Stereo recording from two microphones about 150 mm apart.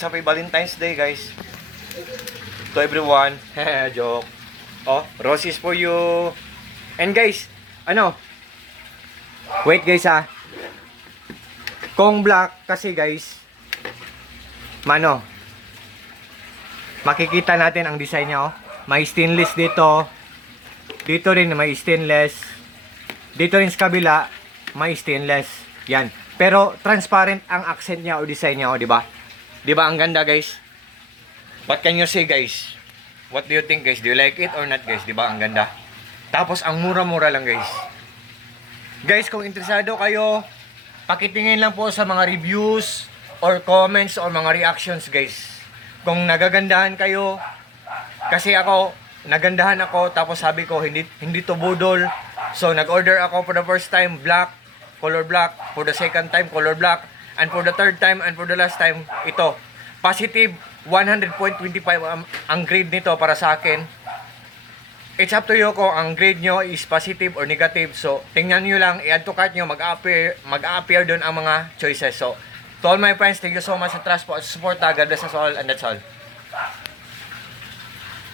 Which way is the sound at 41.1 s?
35° right (ahead or behind).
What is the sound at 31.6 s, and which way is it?
Speech, 35° right (ahead or behind).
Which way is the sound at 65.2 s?
20° right (ahead or behind).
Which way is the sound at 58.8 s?
20° right (ahead or behind).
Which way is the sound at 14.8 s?
15° right (ahead or behind).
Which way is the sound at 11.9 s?
25° right (ahead or behind).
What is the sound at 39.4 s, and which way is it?
Speech, 15° right (ahead or behind).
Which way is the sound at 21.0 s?
10° right (ahead or behind).